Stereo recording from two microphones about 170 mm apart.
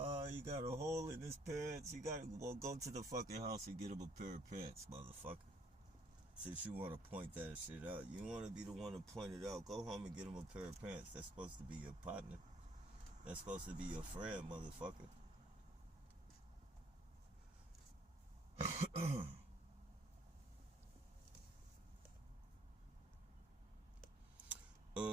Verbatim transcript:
Uh, you got a hole in his pants. You got well, go to the fucking house and get him a pair of pants, motherfucker. Since you want to point that shit out, you want to be the one to point it out. Go home and get him a pair of pants. That's supposed to be your partner. That's supposed to be your friend, motherfucker.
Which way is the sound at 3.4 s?
65° right (ahead or behind).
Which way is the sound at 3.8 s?
45° right (ahead or behind).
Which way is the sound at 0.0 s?
40° right (ahead or behind).